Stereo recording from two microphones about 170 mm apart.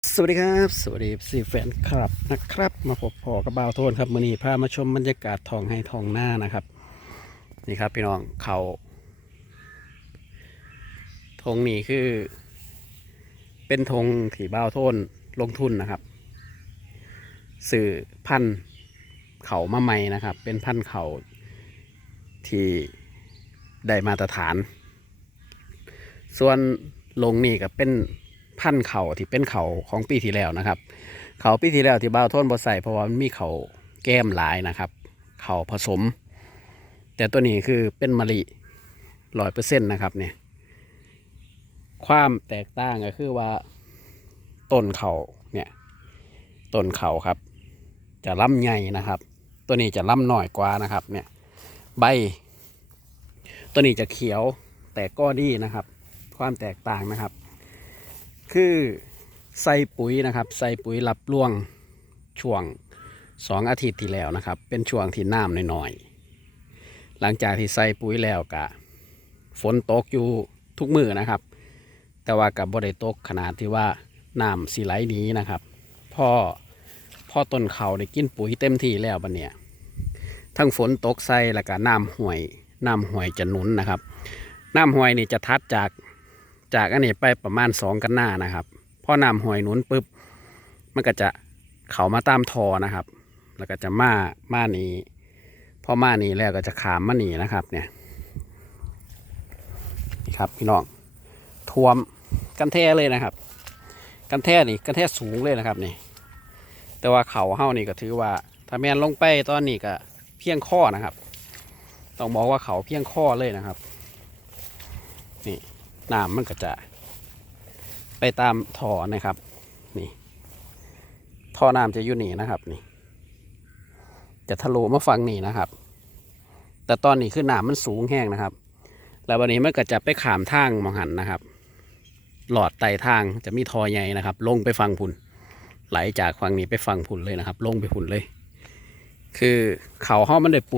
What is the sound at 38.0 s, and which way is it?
A man's voice, 25° left (ahead or behind).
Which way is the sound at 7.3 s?
10° left (ahead or behind).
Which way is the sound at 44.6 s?
10° left (ahead or behind).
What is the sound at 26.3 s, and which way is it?
A man's voice, 20° left (ahead or behind).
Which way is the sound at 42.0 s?
35° left (ahead or behind).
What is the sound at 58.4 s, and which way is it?
Speech, 15° left (ahead or behind).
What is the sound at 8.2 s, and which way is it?
Speech, 5° left (ahead or behind).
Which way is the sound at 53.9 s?
20° left (ahead or behind).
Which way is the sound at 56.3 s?
15° left (ahead or behind).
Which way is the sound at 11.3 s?
5° right (ahead or behind).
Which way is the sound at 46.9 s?
10° left (ahead or behind).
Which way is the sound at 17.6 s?
15° left (ahead or behind).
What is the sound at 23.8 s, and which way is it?
A man's voice, 15° left (ahead or behind).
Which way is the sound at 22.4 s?
15° left (ahead or behind).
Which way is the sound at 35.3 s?
5° left (ahead or behind).